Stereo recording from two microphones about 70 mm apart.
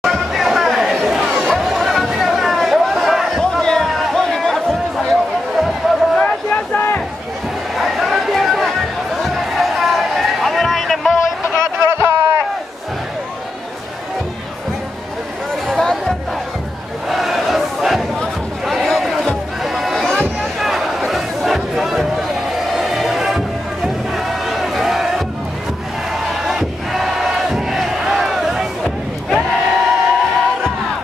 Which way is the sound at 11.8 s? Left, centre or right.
Right.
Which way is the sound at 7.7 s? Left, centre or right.
Centre.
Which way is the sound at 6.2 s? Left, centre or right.
Centre.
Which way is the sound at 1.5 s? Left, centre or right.
Centre.